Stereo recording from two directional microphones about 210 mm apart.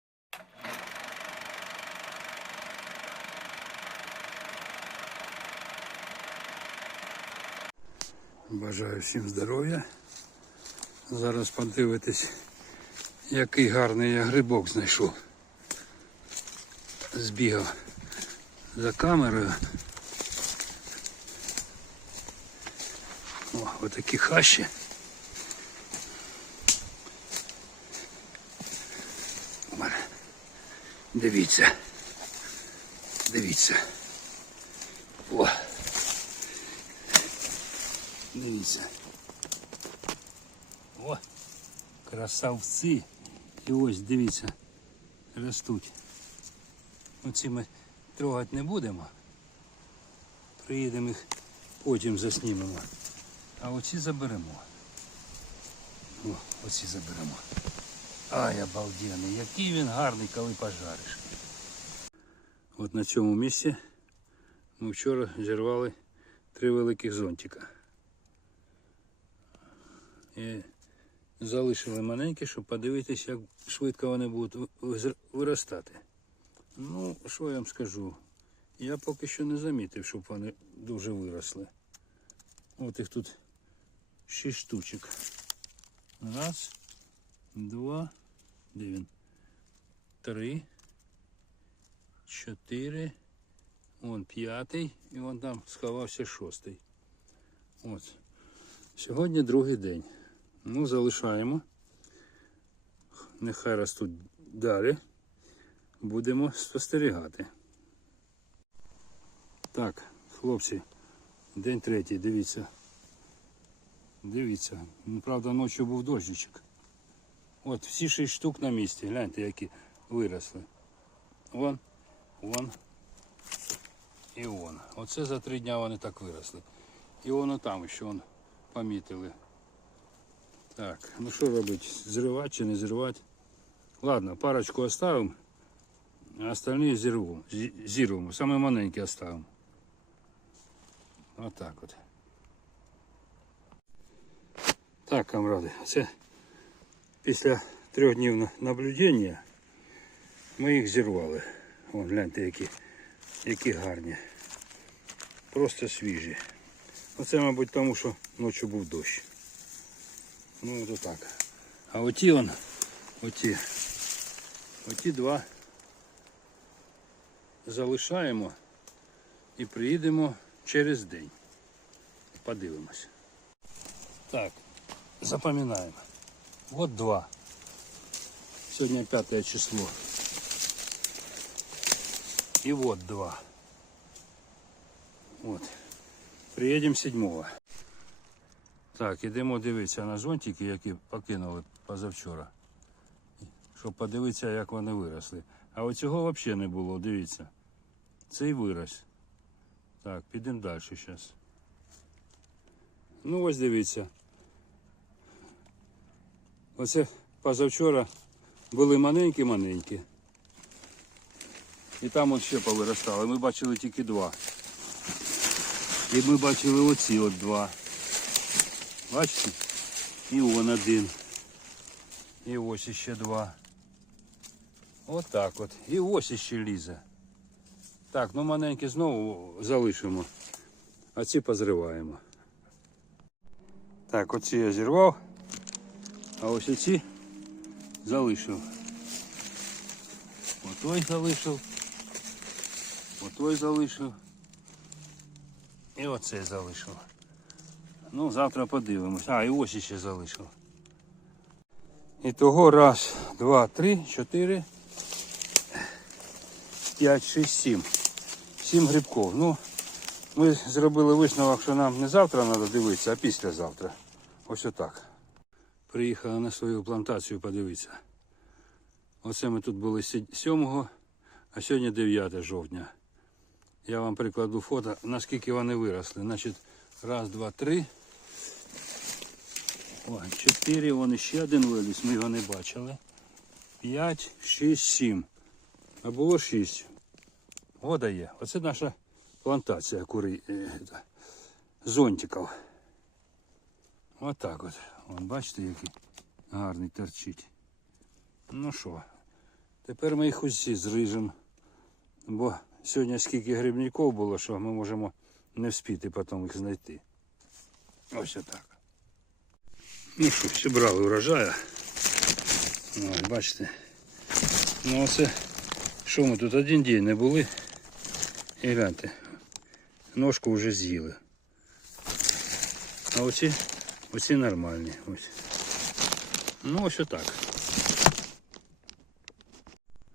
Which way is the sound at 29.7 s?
15° left (ahead or behind).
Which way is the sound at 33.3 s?
25° left (ahead or behind).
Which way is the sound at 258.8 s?
15° left (ahead or behind).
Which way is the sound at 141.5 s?
Centre (ahead or behind).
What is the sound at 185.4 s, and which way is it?
Speech, 15° left (ahead or behind).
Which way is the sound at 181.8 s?
45° right (ahead or behind).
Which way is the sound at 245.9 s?
Centre (ahead or behind).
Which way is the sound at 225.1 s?
5° left (ahead or behind).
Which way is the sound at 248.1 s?
5° left (ahead or behind).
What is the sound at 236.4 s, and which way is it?
Speech, centre (ahead or behind).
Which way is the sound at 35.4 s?
25° left (ahead or behind).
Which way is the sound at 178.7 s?
25° left (ahead or behind).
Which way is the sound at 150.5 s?
10° left (ahead or behind).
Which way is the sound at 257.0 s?
15° left (ahead or behind).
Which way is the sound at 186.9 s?
20° left (ahead or behind).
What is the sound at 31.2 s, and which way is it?
Speech, 5° left (ahead or behind).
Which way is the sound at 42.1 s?
25° left (ahead or behind).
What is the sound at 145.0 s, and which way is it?
Speech, 10° left (ahead or behind).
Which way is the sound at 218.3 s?
45° right (ahead or behind).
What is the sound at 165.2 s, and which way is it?
Speech, 10° left (ahead or behind).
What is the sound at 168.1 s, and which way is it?
Speech, 10° left (ahead or behind).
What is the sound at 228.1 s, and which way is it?
Speech, 10° left (ahead or behind).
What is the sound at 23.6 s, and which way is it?
Speech, 10° left (ahead or behind).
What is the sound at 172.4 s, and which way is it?
Speech, 10° left (ahead or behind).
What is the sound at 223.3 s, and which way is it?
Speech, 5° left (ahead or behind).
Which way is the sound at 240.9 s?
Centre (ahead or behind).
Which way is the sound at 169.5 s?
15° left (ahead or behind).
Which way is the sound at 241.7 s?
55° right (ahead or behind).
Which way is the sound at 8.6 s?
10° left (ahead or behind).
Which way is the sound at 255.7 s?
Centre (ahead or behind).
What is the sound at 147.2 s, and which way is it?
Speech, 15° left (ahead or behind).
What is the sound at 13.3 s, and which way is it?
Speech, 15° left (ahead or behind).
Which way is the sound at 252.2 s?
5° left (ahead or behind).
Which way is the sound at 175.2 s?
15° left (ahead or behind).